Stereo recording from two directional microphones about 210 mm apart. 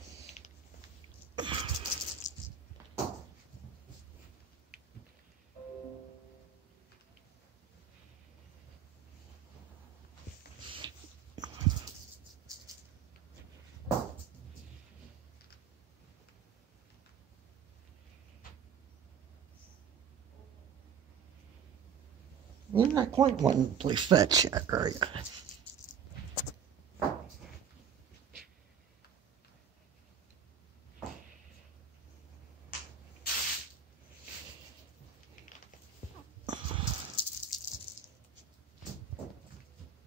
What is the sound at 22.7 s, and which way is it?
Speech, 15° right (ahead or behind).